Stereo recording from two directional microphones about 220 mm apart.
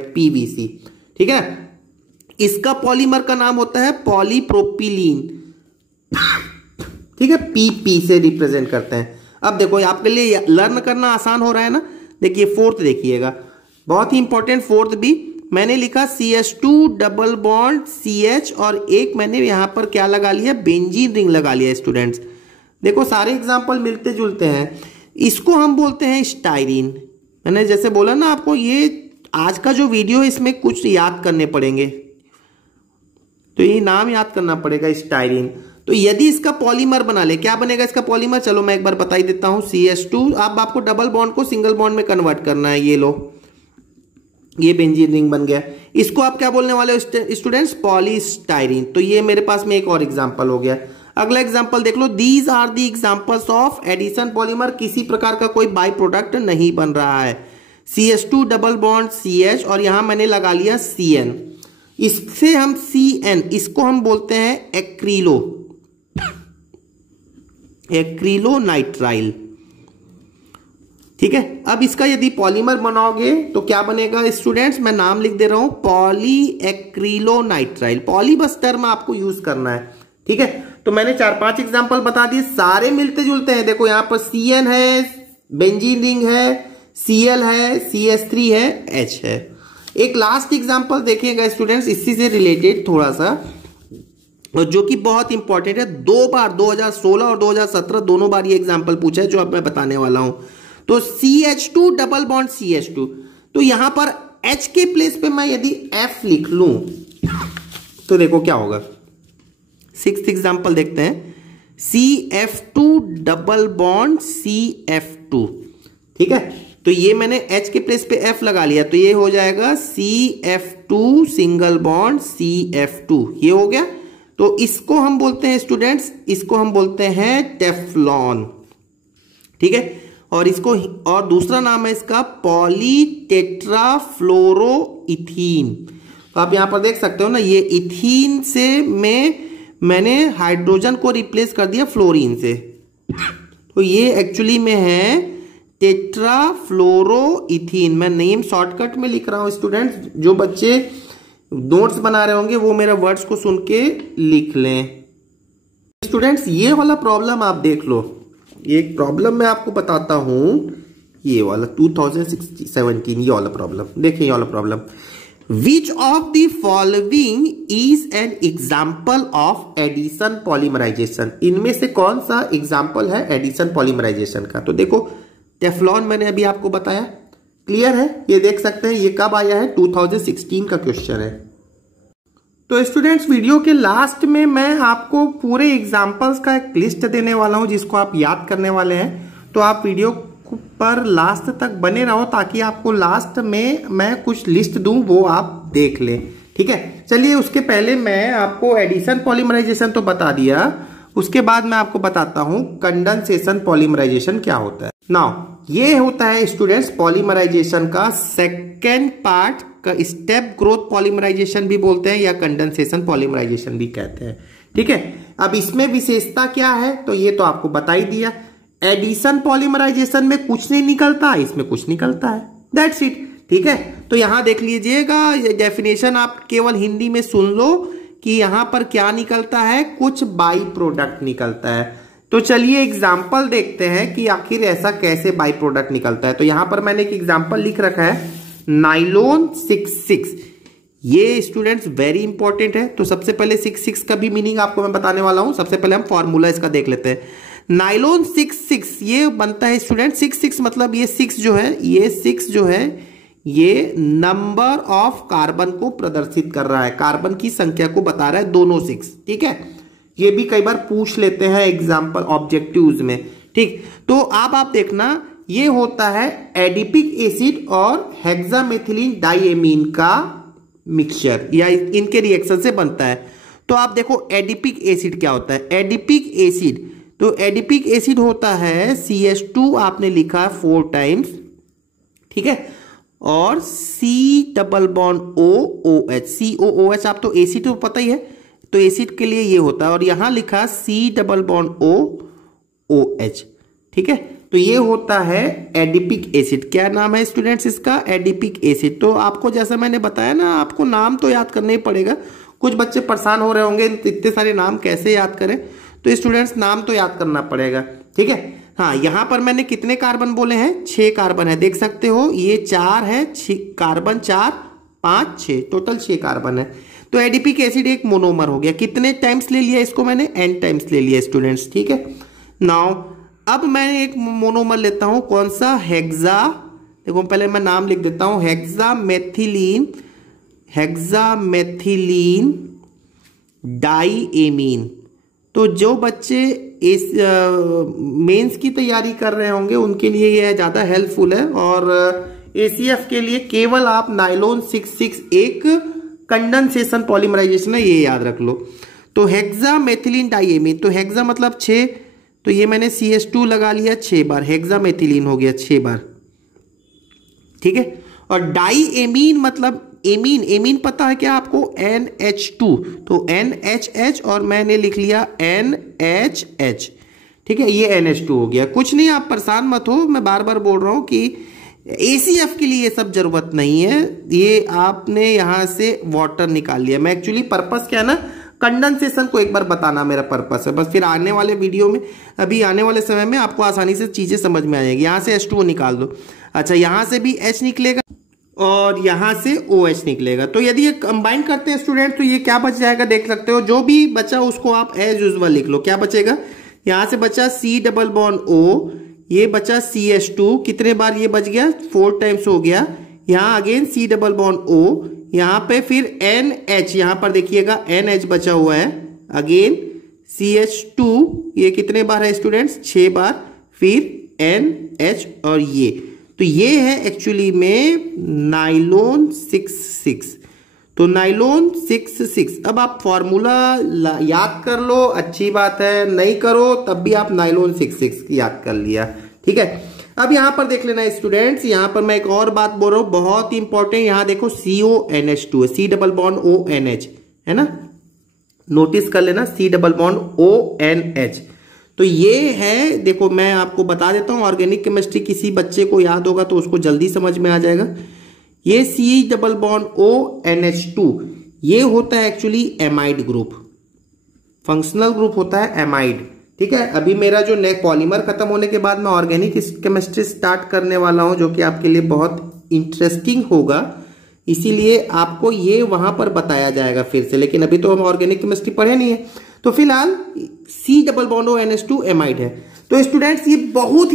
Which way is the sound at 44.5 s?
35° right (ahead or behind).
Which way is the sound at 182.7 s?
15° right (ahead or behind).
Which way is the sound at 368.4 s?
25° right (ahead or behind).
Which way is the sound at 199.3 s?
10° right (ahead or behind).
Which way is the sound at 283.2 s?
40° right (ahead or behind).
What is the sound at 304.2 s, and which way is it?
Speech, 35° right (ahead or behind).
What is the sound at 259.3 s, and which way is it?
A woman's voice, 25° right (ahead or behind).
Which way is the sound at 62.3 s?
35° right (ahead or behind).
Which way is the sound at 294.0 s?
30° right (ahead or behind).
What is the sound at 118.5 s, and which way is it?
Speech, 35° right (ahead or behind).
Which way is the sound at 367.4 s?
20° right (ahead or behind).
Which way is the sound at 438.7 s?
10° right (ahead or behind).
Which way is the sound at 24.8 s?
40° right (ahead or behind).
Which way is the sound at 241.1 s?
40° right (ahead or behind).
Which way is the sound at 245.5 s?
35° right (ahead or behind).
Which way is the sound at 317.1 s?
40° right (ahead or behind).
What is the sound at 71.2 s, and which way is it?
Speech, 35° right (ahead or behind).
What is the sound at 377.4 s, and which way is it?
A woman's voice, 10° right (ahead or behind).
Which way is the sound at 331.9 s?
35° right (ahead or behind).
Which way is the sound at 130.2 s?
35° right (ahead or behind).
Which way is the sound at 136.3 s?
25° right (ahead or behind).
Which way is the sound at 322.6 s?
35° right (ahead or behind).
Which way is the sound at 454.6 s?
25° right (ahead or behind).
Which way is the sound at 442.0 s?
25° right (ahead or behind).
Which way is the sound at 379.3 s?
15° right (ahead or behind).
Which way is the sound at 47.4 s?
35° right (ahead or behind).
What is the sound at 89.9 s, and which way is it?
Speech, 20° right (ahead or behind).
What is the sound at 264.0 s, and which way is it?
Speech, 40° right (ahead or behind).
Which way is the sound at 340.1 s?
35° right (ahead or behind).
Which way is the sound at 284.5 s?
35° right (ahead or behind).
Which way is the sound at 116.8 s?
40° right (ahead or behind).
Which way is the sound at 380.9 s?
35° right (ahead or behind).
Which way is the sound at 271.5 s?
35° right (ahead or behind).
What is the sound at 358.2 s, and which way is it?
A woman's voice, 25° right (ahead or behind).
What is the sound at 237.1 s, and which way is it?
A woman's voice, 10° right (ahead or behind).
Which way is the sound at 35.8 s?
25° right (ahead or behind).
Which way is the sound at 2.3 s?
40° right (ahead or behind).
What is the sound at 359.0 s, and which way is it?
A woman's voice, 40° right (ahead or behind).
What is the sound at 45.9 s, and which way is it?
Speech, 40° right (ahead or behind).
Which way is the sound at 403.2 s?
35° right (ahead or behind).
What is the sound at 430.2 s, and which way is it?
Speech, 20° right (ahead or behind).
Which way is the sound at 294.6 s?
15° right (ahead or behind).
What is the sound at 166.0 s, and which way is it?
Speech, 40° right (ahead or behind).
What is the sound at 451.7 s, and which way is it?
Speech, 25° right (ahead or behind).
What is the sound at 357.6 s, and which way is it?
Speech, 40° right (ahead or behind).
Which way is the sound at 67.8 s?
35° right (ahead or behind).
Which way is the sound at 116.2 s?
20° right (ahead or behind).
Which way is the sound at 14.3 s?
40° right (ahead or behind).